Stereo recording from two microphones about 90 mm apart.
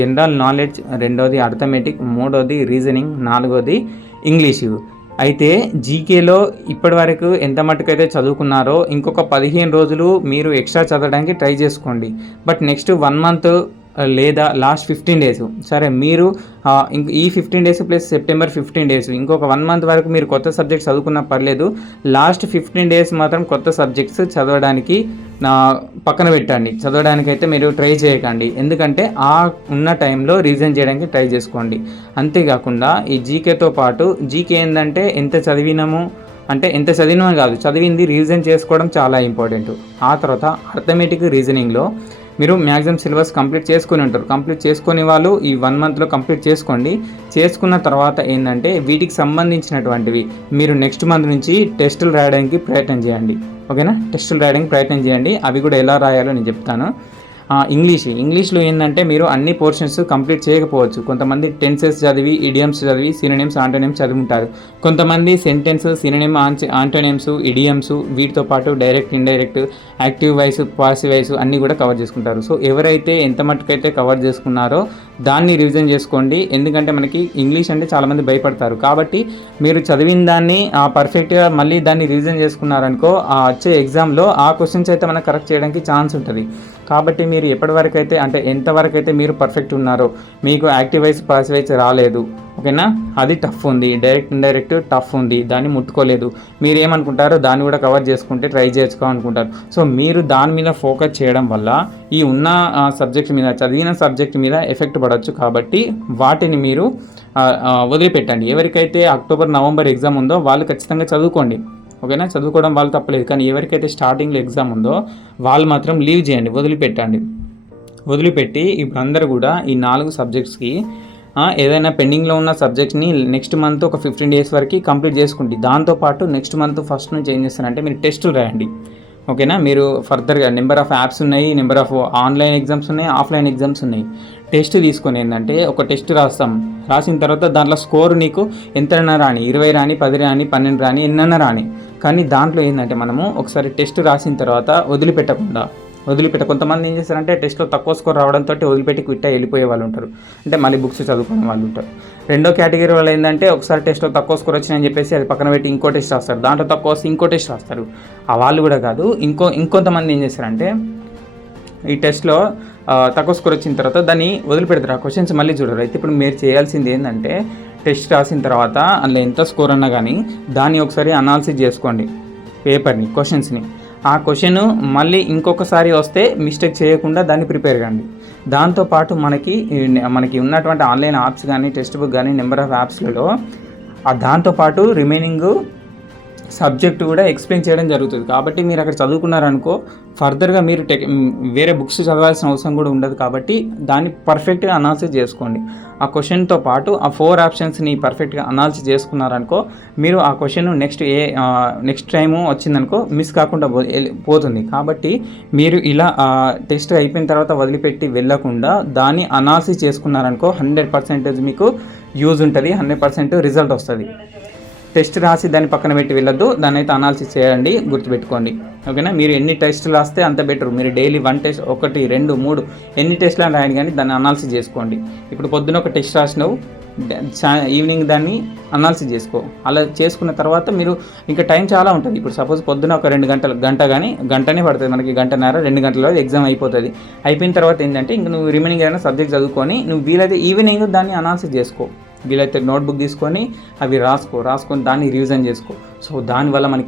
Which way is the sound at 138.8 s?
40° left (ahead or behind).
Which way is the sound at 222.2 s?
40° left (ahead or behind).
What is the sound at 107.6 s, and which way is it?
Speech, 85° left.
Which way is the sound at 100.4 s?
55° left (ahead or behind).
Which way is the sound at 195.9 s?
25° left (ahead or behind).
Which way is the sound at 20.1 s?
30° left (ahead or behind).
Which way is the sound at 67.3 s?
60° left (ahead or behind).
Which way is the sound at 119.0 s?
80° left.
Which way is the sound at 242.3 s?
60° left (ahead or behind).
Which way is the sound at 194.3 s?
25° left (ahead or behind).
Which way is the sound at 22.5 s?
35° left (ahead or behind).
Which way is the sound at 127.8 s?
70° left (ahead or behind).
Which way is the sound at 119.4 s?
60° left (ahead or behind).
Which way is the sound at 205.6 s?
75° left (ahead or behind).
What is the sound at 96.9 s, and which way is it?
Speech, 35° left (ahead or behind).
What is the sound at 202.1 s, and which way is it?
Speech, 10° left (ahead or behind).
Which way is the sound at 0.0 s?
25° left (ahead or behind).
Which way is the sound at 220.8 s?
55° left (ahead or behind).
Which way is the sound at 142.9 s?
65° left (ahead or behind).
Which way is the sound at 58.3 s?
55° left (ahead or behind).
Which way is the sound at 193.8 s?
60° left (ahead or behind).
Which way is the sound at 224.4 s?
50° left (ahead or behind).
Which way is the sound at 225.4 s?
65° left (ahead or behind).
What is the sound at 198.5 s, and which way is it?
Speech, 10° left (ahead or behind).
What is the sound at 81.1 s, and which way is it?
Speech, 50° left (ahead or behind).